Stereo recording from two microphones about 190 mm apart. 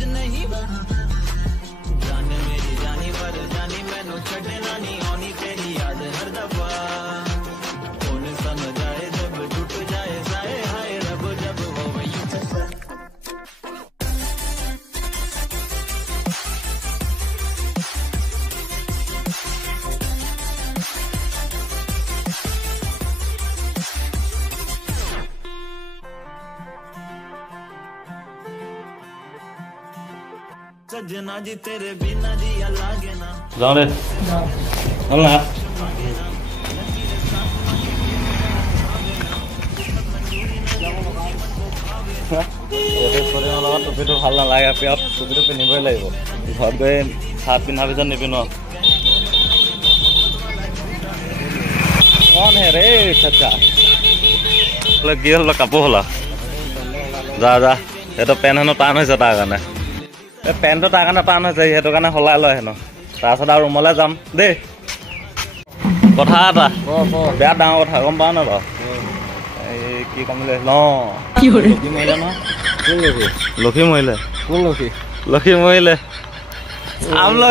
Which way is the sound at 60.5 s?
15° right (ahead or behind).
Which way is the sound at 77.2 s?
15° right (ahead or behind).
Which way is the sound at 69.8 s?
15° right (ahead or behind).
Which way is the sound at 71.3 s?
Centre (ahead or behind).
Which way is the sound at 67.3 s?
15° right (ahead or behind).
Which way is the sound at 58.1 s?
Centre (ahead or behind).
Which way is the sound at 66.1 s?
Centre (ahead or behind).